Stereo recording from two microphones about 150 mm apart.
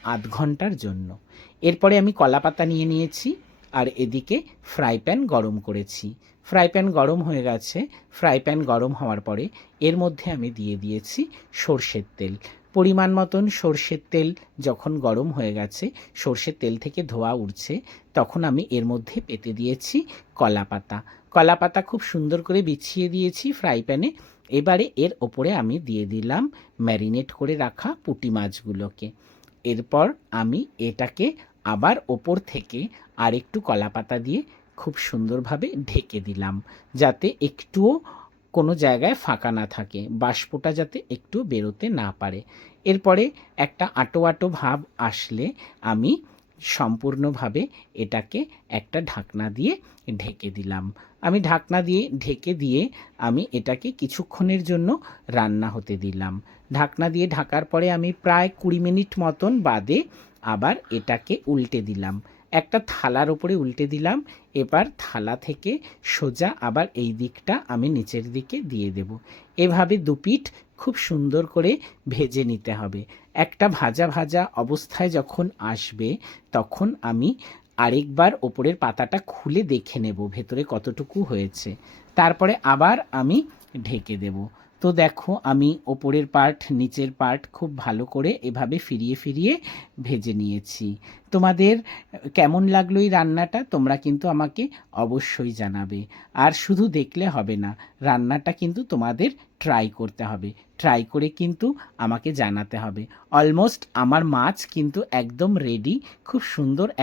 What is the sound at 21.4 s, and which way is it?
Speech, 25° left (ahead or behind).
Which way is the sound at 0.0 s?
25° left (ahead or behind).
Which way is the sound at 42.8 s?
25° left (ahead or behind).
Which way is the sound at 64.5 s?
20° left (ahead or behind).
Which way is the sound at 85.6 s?
25° left (ahead or behind).